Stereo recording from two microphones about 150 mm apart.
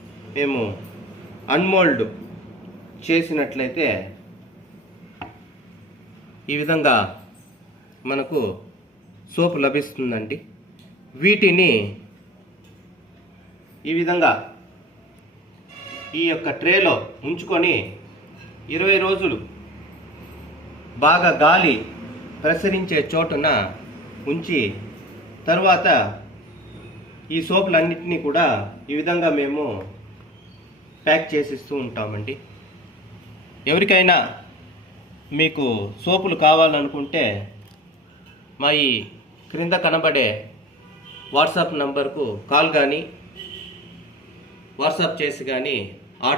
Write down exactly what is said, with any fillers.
మేము అన్మోల్డ్ చేసినట్లయితే ఈ విధంగా మనకు సోపు లభిస్తుందండి. వీటిని ఈ విధంగా ఈ యొక్క ట్రేలో ఉంచుకొని ఇరవై రోజులు బాగా గాలి ప్రసరించే చోటున ఉంచి తర్వాత ఈ సోపులన్నింటినీ కూడా ఈ విధంగా మేము ప్యాక్ చేసిస్తూ ఉంటామండి. ఎవరికైనా మీకు సోపులు కావాలనుకుంటే మా ఈ క్రింద కనబడే వాట్సాప్ నంబర్కు కాల్ కానీ వాట్సాప్ చేసి కానీ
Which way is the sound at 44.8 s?
90° left.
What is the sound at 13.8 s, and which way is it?
Speech, 45° left (ahead or behind).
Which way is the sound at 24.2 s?
65° left (ahead or behind).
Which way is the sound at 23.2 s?
90° left.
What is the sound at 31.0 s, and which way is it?
A man's voice, 60° left (ahead or behind).